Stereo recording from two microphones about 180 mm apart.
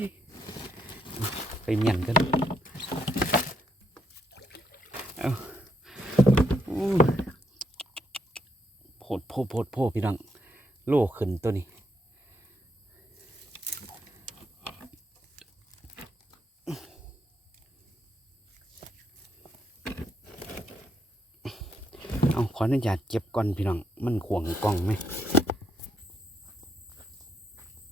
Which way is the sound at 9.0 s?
Centre (ahead or behind).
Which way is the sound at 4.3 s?
65° left (ahead or behind).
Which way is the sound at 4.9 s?
5° right (ahead or behind).